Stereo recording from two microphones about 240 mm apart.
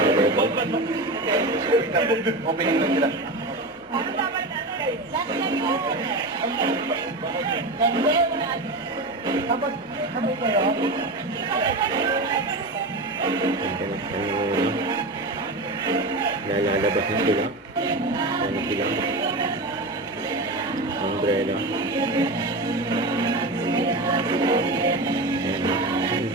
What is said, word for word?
Opening lang sila. Ano dapat ano guys? Last na yun. Tapos, sabay kayo? Nalalabas na sila. Ano sila? Umbrella.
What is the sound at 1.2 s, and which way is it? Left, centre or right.
A man's voice, centre.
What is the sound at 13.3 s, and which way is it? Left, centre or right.
Music, centre.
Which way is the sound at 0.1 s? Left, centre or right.
Centre.